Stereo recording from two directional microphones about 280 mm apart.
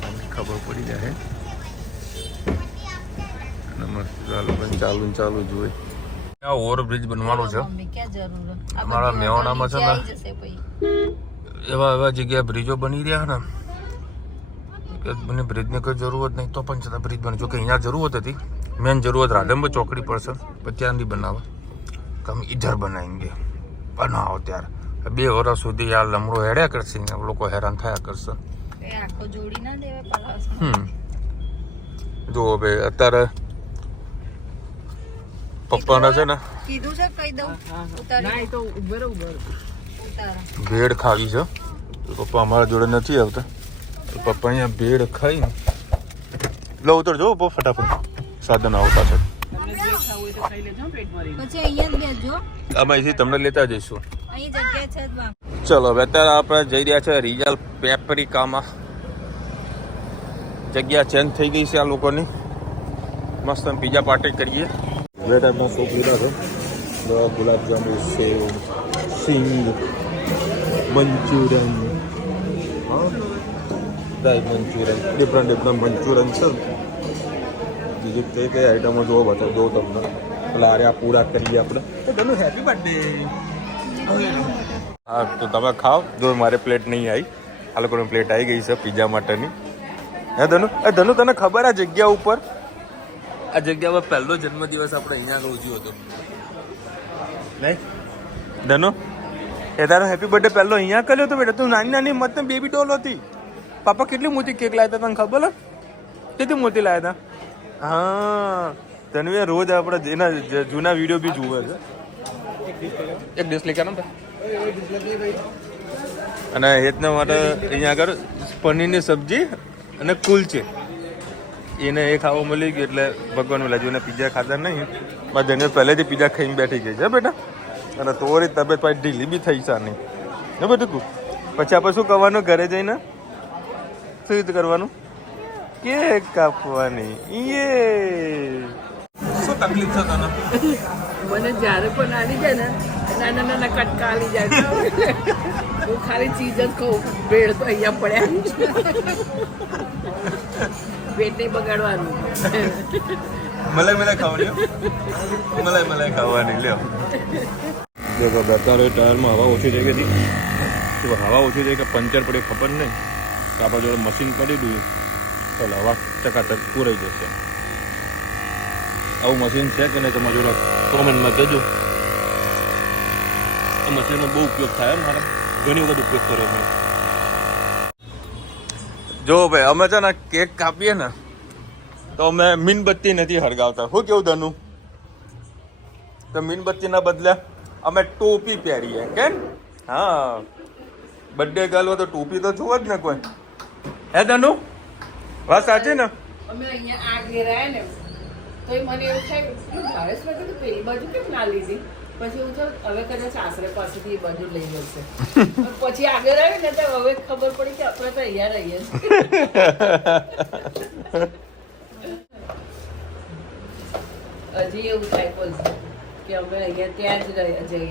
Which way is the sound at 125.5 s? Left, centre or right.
Right.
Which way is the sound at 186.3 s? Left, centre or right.
Centre.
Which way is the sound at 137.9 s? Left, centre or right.
Right.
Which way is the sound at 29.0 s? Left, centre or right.
Right.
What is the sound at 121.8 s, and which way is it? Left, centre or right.
A man's voice, centre.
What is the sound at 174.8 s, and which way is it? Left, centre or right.
Speech, centre.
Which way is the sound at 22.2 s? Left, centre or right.
Centre.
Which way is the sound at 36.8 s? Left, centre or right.
Right.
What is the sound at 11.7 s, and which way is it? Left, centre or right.
A man's voice, centre.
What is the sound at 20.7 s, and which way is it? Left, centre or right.
A man's voice, centre.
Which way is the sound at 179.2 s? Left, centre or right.
Centre.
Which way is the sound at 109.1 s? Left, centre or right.
Centre.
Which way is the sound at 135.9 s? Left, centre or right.
Centre.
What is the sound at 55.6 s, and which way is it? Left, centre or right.
Speech, centre.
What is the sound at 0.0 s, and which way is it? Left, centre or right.
Music, centre.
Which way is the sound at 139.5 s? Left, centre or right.
Centre.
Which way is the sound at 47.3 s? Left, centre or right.
Right.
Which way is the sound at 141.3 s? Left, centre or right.
Centre.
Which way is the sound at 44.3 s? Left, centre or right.
Centre.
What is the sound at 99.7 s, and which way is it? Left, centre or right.
A man's voice, centre.